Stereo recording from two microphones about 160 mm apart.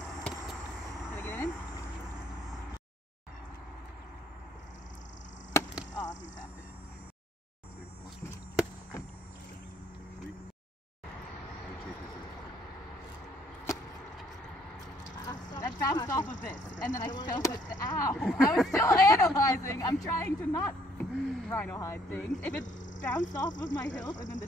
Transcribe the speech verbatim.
Gotta get in. Oh, he's happy. That bounced off of this, and then I felt it. Ow! I was still analyzing. I'm trying to not rhino hide things. If it bounced off of my hilt and then the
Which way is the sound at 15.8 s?
20° left (ahead or behind).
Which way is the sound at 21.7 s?
20° left (ahead or behind).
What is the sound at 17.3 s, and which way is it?
A woman's voice, 25° left (ahead or behind).